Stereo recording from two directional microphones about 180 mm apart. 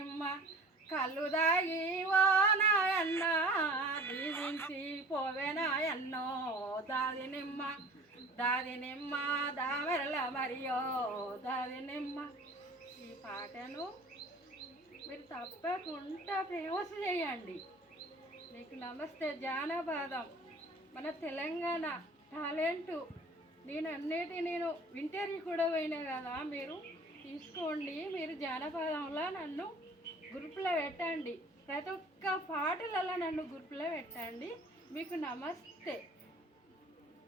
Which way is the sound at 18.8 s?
10° left (ahead or behind).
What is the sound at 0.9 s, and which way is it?
Carnatic music, 15° left (ahead or behind).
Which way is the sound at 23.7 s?
10° left (ahead or behind).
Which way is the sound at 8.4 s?
10° left (ahead or behind).